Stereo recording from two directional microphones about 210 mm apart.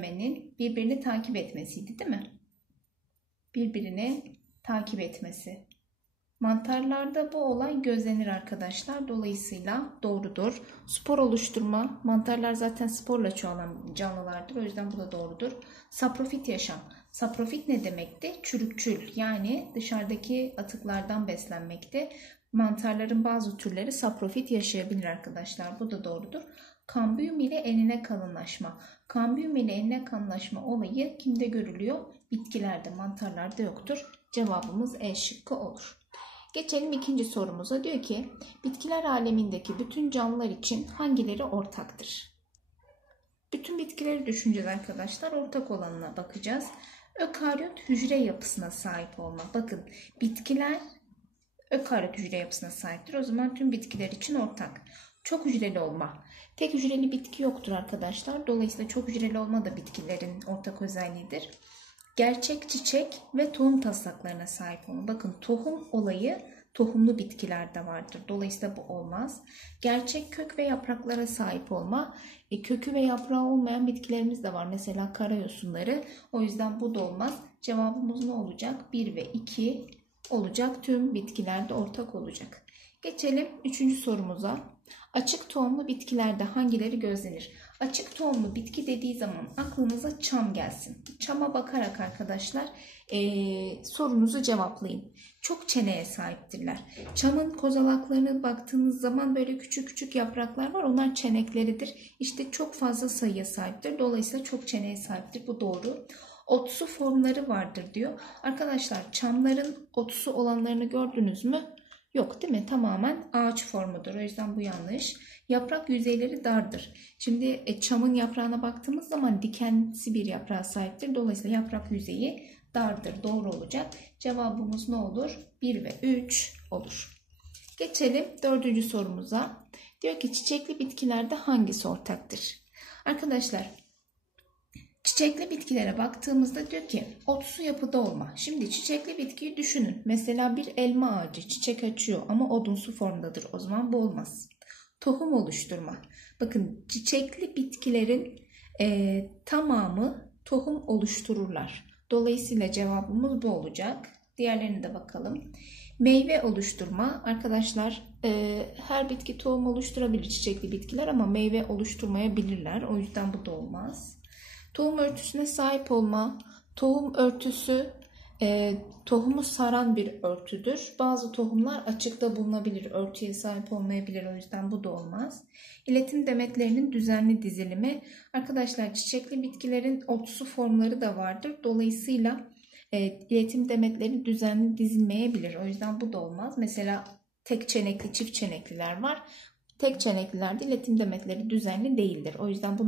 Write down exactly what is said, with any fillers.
birbirini takip etmesiydi, değil mi? Birbirini takip etmesi. Mantarlarda bu olay gözlenir arkadaşlar. Dolayısıyla doğrudur. Spor oluşturma. Mantarlar zaten sporla çoğalan canlılardır. O yüzden bu da doğrudur. Saprofit yaşam. Saprofit ne demekti? Çürükçül. Yani dışarıdaki atıklardan beslenmekti. Mantarların bazı türleri saprofit yaşayabilir arkadaşlar. Bu da doğrudur. Kambiyum ile enine kalınlaşma. Kambiyum ile enine kalınlaşma olayı kimde görülüyor? Bitkilerde, mantarlarda yoktur. Cevabımız E şıkkı olur. Geçelim ikinci sorumuza. Diyor ki bitkiler alemindeki bütün canlılar için hangileri ortaktır? Bütün bitkileri düşüneceğiz arkadaşlar. Ortak olanına bakacağız. Ökaryot hücre yapısına sahip olmak. Bakın bitkiler ökaryot hücre yapısına sahiptir. O zaman tüm bitkiler için ortak. Çok hücreli olma. Tek hücreli bitki yoktur arkadaşlar. Dolayısıyla çok hücreli olma da bitkilerin ortak özelliğidir. Gerçek çiçek ve tohum taslaklarına sahip olma. Bakın tohum olayı tohumlu bitkilerde vardır. Dolayısıyla bu olmaz. Gerçek kök ve yapraklara sahip olma. E, kökü ve yaprağı olmayan bitkilerimiz de var. Mesela karayosunları. O yüzden bu da olmaz. Cevabımız ne olacak? bir ve iki olacak. Tüm bitkilerde ortak olacak. Geçelim üçüncü sorumuza. Açık tohumlu bitkilerde hangileri gözlenir? Açık tohumlu bitki dediği zaman aklınıza çam gelsin. Çama bakarak arkadaşlar ee, sorunuzu cevaplayın. Çok çeneye sahiptirler. Çamın kozalaklarına baktığınız zaman böyle küçük küçük yapraklar var. Onlar çenekleridir. İşte çok fazla sayıya sahiptir. Dolayısıyla çok çeneye sahiptir. Bu doğru. Otsu formları vardır diyor. Arkadaşlar çamların otsu olanlarını gördünüz mü? Yok değil mi? Tamamen ağaç formudur. O yüzden bu yanlış. Yaprak yüzeyleri dardır. Şimdi e, çamın yaprağına baktığımız zaman dikensi bir yaprağa sahiptir. Dolayısıyla yaprak yüzeyi dardır. Doğru olacak. Cevabımız ne olur? bir ve üç olur. Geçelim dördüncü sorumuza. Diyor ki çiçekli bitkilerde hangisi ortaktır? Arkadaşlar çiçekli bitkilere baktığımızda diyor ki otsu yapıda olma. Şimdi çiçekli bitkiyi düşünün. Mesela bir elma ağacı çiçek açıyor ama odunsu formdadır. O zaman bu olmaz. Tohum oluşturma. Bakın çiçekli bitkilerin e, tamamı tohum oluştururlar. Dolayısıyla cevabımız bu olacak. Diğerlerine de bakalım. Meyve oluşturma. Arkadaşlar e, her bitki tohum oluşturabilir çiçekli bitkiler ama meyve oluşturmayabilirler. O yüzden bu da olmaz. Tohum örtüsüne sahip olma. Tohum örtüsü e, tohumu saran bir örtüdür. Bazı tohumlar açıkta bulunabilir. Örtüye sahip olmayabilir. O yüzden bu da olmaz. İletim demetlerinin düzenli dizilimi. Arkadaşlar çiçekli bitkilerin otsu formları da vardır. Dolayısıyla e, iletim demetleri düzenli dizilmeyebilir. O yüzden bu da olmaz. Mesela tek çenekli, çift çenekliler var. Tek çeneklilerde iletim demetleri düzenli değildir. O yüzden bunu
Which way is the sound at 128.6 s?
35° right (ahead or behind).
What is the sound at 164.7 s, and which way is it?
Speech, 45° right (ahead or behind).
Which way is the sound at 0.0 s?
50° right (ahead or behind).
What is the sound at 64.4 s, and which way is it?
A woman's voice, 50° right (ahead or behind).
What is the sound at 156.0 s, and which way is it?
Speech, 50° right (ahead or behind).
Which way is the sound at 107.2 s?
50° right (ahead or behind).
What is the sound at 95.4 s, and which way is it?
A woman's voice, 45° right (ahead or behind).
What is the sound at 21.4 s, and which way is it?
A woman's voice, 50° right (ahead or behind).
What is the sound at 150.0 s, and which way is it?
A woman's voice, 40° right (ahead or behind).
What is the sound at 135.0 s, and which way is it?
A woman's voice, 45° right (ahead or behind).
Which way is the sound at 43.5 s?
30° right (ahead or behind).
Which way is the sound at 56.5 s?
30° right (ahead or behind).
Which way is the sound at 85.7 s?
30° right (ahead or behind).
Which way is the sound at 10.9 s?
35° right (ahead or behind).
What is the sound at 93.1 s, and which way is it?
Speech, 25° right (ahead or behind).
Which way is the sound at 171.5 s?
25° right (ahead or behind).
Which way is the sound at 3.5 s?
50° right (ahead or behind).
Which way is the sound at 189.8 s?
20° right (ahead or behind).